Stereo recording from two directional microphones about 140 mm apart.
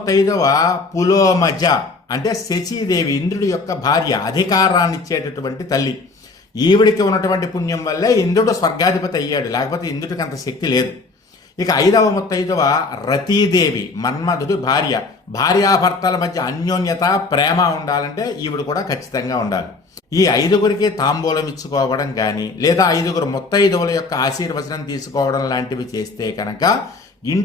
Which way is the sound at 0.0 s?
25° left (ahead or behind).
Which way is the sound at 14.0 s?
25° left (ahead or behind).